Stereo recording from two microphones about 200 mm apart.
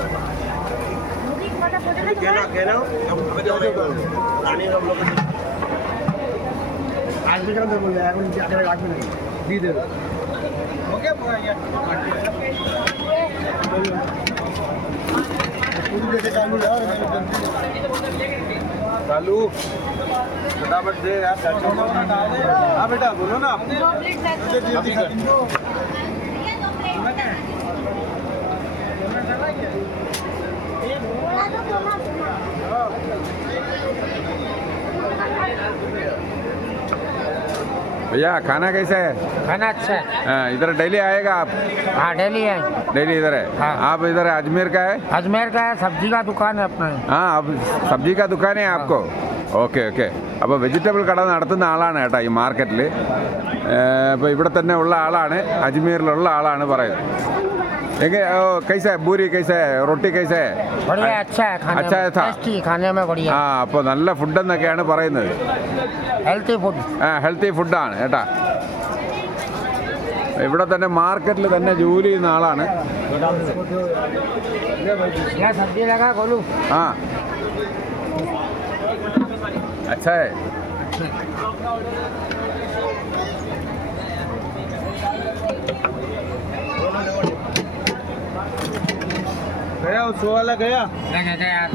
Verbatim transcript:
কেনা কেনা জানি সব লোক আসবে কেন বললে এখন আগে রাখবে না দিয়ে দেবে ওকে चालू फटाफट दे यार। हाँ बेटा बोलो ना भैया खाना कैसा है? खाना अच्छा है। हाँ, इधर डेली आएगा आप? हाँ डेली है। डेली इधर है? हाँ। आप इधर अजमेर का है? अजमेर का है, सब्जी का दुकान है अपना। हाँ अब सब्जी का दुकान है आपको? ഓക്കെ ഓക്കെ അപ്പോൾ വെജിറ്റബിൾ കട നടത്തുന്ന ആളാണ് കേട്ടോ ഈ മാർക്കറ്റിൽ. ഇപ്പോൾ ഇവിടെ തന്നെ ഉള്ള ആളാണ്, അജ്മീറിലുള്ള ആളാണ് പറയുന്നത്. എങ്ങനെ കൈസ പൂരി കൈസ റൊട്ടി കൈസ ആ അപ്പോൾ നല്ല ഫുഡെന്നൊക്കെയാണ് പറയുന്നത്. ഹെൽത്തി ഫുഡ് ആ ഹെൽത്തി ഫുഡാണ് കേട്ടാ. ഇവിടെ തന്നെ മാർക്കറ്റിൽ തന്നെ ജോലി ചെയ്യുന്ന ആളാണ്. ആ अच्छा है। गया वो वाला गया? नहीं गया।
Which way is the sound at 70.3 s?
10° right (ahead or behind).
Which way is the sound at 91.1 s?
60° left (ahead or behind).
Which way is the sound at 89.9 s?
10° left (ahead or behind).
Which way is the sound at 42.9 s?
10° right (ahead or behind).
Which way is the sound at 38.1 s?
10° right (ahead or behind).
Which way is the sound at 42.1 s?
5° left (ahead or behind).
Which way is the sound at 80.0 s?
10° right (ahead or behind).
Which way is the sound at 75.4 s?
40° right (ahead or behind).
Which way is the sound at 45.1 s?
5° left (ahead or behind).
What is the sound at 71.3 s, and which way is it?
A man's voice, 25° right (ahead or behind).